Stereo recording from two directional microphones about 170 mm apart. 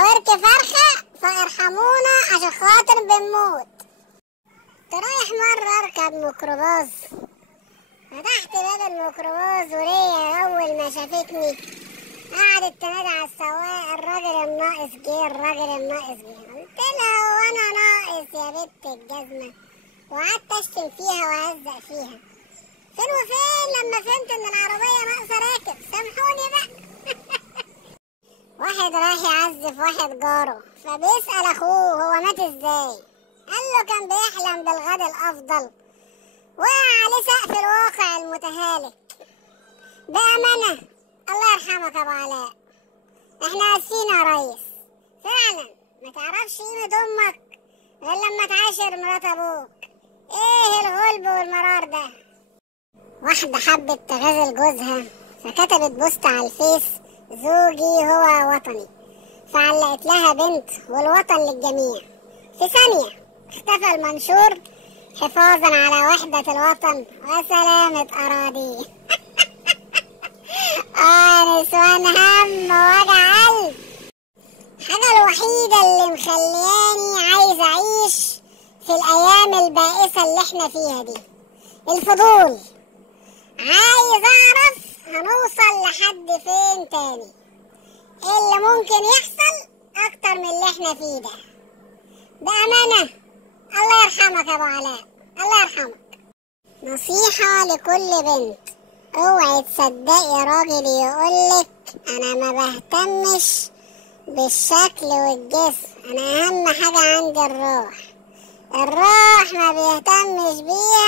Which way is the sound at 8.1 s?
60° left (ahead or behind).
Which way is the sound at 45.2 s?
50° left (ahead or behind).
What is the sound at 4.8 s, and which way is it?
A child's voice, 40° left (ahead or behind).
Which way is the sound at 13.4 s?
40° left (ahead or behind).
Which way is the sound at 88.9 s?
40° left (ahead or behind).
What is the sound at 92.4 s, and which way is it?
A child's voice, 35° left (ahead or behind).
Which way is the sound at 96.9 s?
60° left (ahead or behind).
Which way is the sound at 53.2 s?
65° left (ahead or behind).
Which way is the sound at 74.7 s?
40° left (ahead or behind).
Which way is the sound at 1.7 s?
40° left (ahead or behind).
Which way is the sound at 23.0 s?
45° left (ahead or behind).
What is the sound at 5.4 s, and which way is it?
A child's voice, 55° left (ahead or behind).